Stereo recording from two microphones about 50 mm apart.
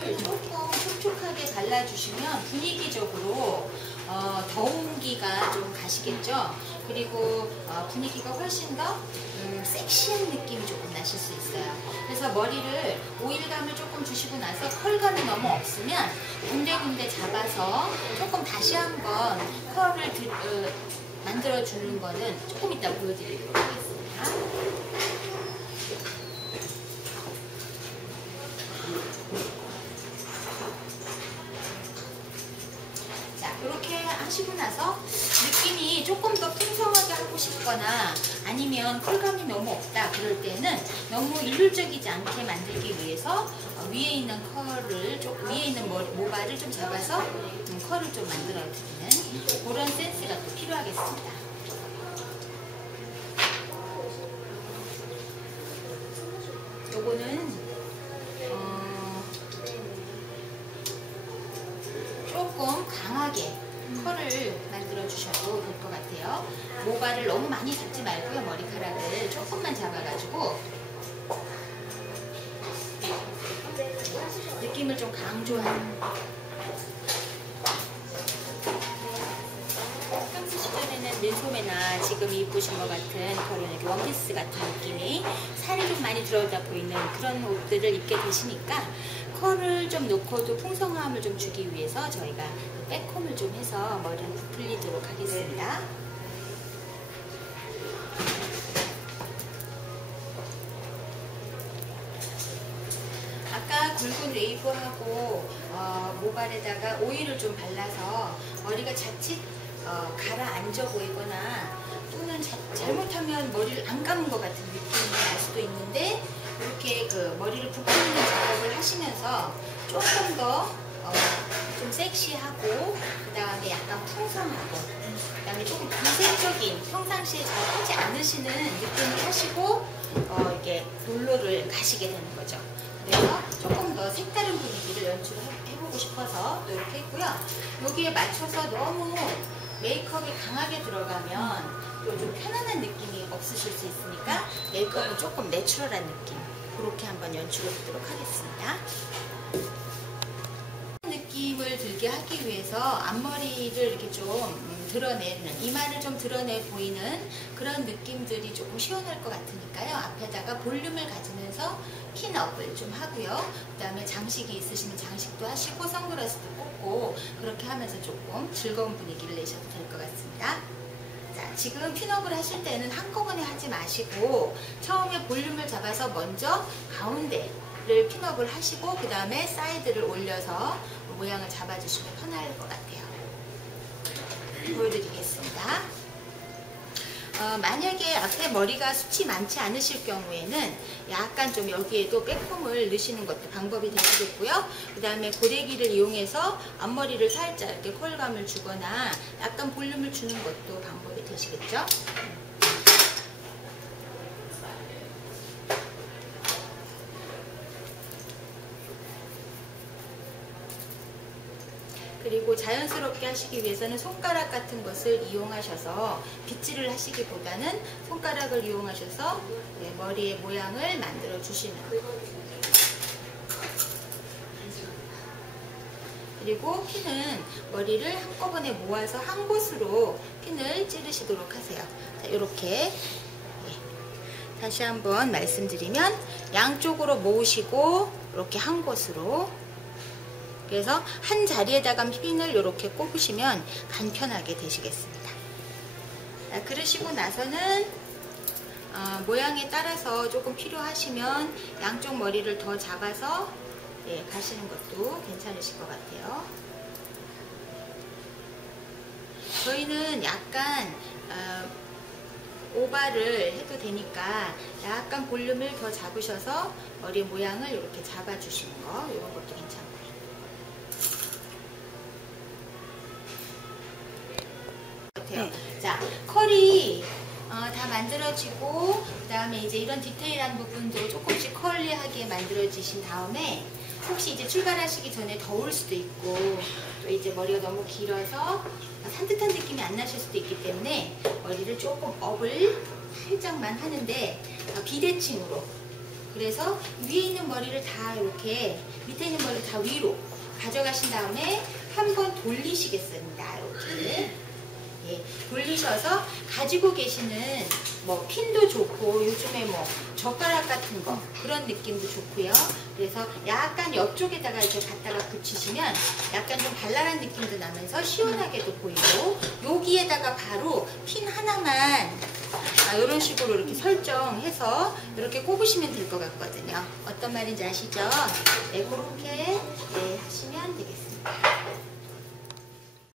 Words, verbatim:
조금 촉촉하게 발라주시면 분위기적으로 어, 더운 기가 좀 가시겠죠. 그리고 어, 분위기가 훨씬 더 음, 섹시한 느낌이 조금 나실 수 있어요. 그래서 머리를 오일감을 조금 주시고 나서 컬감이 너무 없으면 군데군데 잡아서 조금 다시 한번 컬을 드, 어, 만들어주는 거는 조금 이따 보여드리도록 하겠습니다. 이렇게 하시고 나서 느낌이 조금 더 풍성하게 하고 싶거나 아니면 컬감이 너무 없다 그럴 때는 너무 일률적이지 않게 만들기 위해서 위에 있는 컬을 좀, 위에 있는 머리, 모발을 좀 잡아서 음, 컬을 좀 만들어주는 그런 센스가 또 필요하겠습니다. 요거는 어, 조금 강하게 컬을 만들어 주셔도 될 것 같아요. 모발을 너무 많이 잡지 말고요. 머리카락을 조금만 잡아가지고 느낌을 좀 강조하는. 평소 시절에는 눈소매나 지금 입으신 것 같은 그런 이렇게 원피스 같은 느낌이 살이 좀 많이 들어다 보이는 그런 옷들을 입게 되시니까 컬을 좀 놓고도 풍성함을 좀 주기 위해서 저희가 백콤을 좀 해서 머리를 부풀리도록 하겠습니다. 아까 굵은 웨이브하고 어, 모발에다가 오일을 좀 발라서 머리가 자칫 어, 가라앉아 보이거나 또는 자, 잘못하면 머리를 안 감은 것 같은 느낌이 날 수도 있는데 이렇게 그 머리를 부풀리는 작업을 하시면서 조금 더 어, 좀 섹시하고 그 다음에 약간 풍성하고 그 다음에 조금 비생적인 평상시에 잘 하지 않으시는 느낌을 하시고 어, 이렇게 롤러를 가시게 되는 거죠. 그래서 조금 더 색다른 분위기를 연출을 해보고 싶어서 또 이렇게 했고요. 여기에 맞춰서 너무 메이크업이 강하게 들어가면 또 좀 편안한 느낌이 없으실 수 있으니까 메이크업은 조금 내추럴한 느낌 그렇게 한번 연출해 보도록 하겠습니다. 느낌을 들게 하기 위해서 앞머리를 이렇게 좀 드러내는, 이마를 좀 드러내 보이는 그런 느낌들이 조금 시원할 것 같으니까요. 앞에다가 볼륨을 가지면서 핀업을 좀 하고요. 그 다음에 장식이 있으시면 장식도 하시고 선글라스도 꽂고 그렇게 하면서 조금 즐거운 분위기를 내셔도 될 것 같습니다. 자, 지금 핀업을 하실 때는 한꺼번에 하지 마시고 처음에 볼륨을 잡아서 먼저 가운데를 핀업을 하시고 그 다음에 사이드를 올려서 모양을 잡아주시면 편할 것 같아요. 보여드리겠습니다. 어, 만약에 앞에 머리가 숱이 많지 않으실 경우에는 약간 좀 여기에도 빼꼼을 넣으시는 것도 방법이 되시겠고요. 그 다음에 고데기를 이용해서 앞머리를 살짝 이렇게 컬감을 주거나 약간 볼륨을 주는 것도 방법이 되시겠죠. 그리고 자연스럽게 하시기 위해서는 손가락 같은 것을 이용하셔서 빗질을 하시기보다는 손가락을 이용하셔서 네, 머리의 모양을 만들어 주시는. 그리고 핀은 머리를 한꺼번에 모아서 한 곳으로 핀을 찌르시도록 하세요. 자, 이렇게 네. 다시 한번 말씀드리면 양쪽으로 모으시고 이렇게 한 곳으로, 그래서 한 자리에다가 핀을 이렇게 꼽으시면 간편하게 되시겠습니다. 자, 그러시고 나서는 어, 모양에 따라서 조금 필요하시면 양쪽 머리를 더 잡아서 예, 가시는 것도 괜찮으실 것 같아요. 저희는 약간 어, 오바를 해도 되니까 약간 볼륨을 더 잡으셔서 머리 모양을 이렇게 잡아주시는 거, 이런 것도 괜찮아요. 네. 자, 컬이 어, 다 만들어지고 그 다음에 이제 이런 디테일한 부분도 조금씩 컬리하게 만들어지신 다음에 혹시 이제 출발하시기 전에 더울 수도 있고 또 이제 머리가 너무 길어서 산뜻한 느낌이 안 나실 수도 있기 때문에 머리를 조금 업을 살짝만 하는데 어, 비대칭으로, 그래서 위에 있는 머리를 다 이렇게 밑에 있는 머리를 다 위로 가져가신 다음에 한번 돌리시겠습니다. 이렇게 예, 돌리셔서 가지고 계시는 뭐 핀도 좋고 요즘에 뭐 젓가락 같은 거 그런 느낌도 좋고요. 그래서 약간 옆쪽에다가 이렇게 갖다가 붙이시면 약간 좀 발랄한 느낌도 나면서 시원하게도 보이고, 여기에다가 바로 핀 하나만 아, 이런 식으로 이렇게 설정해서 이렇게 꼽으시면 될 것 같거든요. 어떤 말인지 아시죠? 네, 그렇게 네, 하시면 되겠습니다.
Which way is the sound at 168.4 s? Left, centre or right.
Centre.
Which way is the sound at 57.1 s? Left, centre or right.
Centre.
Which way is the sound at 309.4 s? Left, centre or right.
Centre.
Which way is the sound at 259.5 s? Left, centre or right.
Centre.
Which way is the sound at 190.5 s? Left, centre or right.
Centre.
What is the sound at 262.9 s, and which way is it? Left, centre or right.
Speech, centre.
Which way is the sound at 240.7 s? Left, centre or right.
Centre.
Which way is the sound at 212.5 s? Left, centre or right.
Centre.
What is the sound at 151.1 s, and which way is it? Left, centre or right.
A woman's voice, centre.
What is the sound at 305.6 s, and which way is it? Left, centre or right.
A woman's voice, centre.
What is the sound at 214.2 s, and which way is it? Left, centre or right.
A woman's voice, centre.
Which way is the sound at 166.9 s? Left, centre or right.
Centre.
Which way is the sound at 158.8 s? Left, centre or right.
Centre.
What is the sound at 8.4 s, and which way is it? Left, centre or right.
A woman's voice, centre.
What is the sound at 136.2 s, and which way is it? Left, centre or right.
A woman's voice, centre.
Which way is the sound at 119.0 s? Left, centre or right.
Centre.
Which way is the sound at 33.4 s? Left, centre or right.
Centre.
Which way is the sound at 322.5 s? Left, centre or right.
Centre.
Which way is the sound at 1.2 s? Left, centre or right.
Centre.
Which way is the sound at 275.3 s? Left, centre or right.
Centre.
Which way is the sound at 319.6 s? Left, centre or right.
Centre.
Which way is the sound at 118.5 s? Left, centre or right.
Centre.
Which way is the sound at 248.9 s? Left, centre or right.
Centre.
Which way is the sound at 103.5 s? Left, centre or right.
Centre.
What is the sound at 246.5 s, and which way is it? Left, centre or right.
A woman's voice, centre.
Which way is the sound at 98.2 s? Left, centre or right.
Centre.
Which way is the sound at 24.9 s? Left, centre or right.
Centre.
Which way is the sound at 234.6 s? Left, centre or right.
Centre.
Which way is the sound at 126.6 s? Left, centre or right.
Centre.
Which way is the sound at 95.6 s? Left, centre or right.
Centre.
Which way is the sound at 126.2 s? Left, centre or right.
Centre.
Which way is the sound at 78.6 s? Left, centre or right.
Centre.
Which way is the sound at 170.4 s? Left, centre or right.
Centre.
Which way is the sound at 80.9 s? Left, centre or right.
Centre.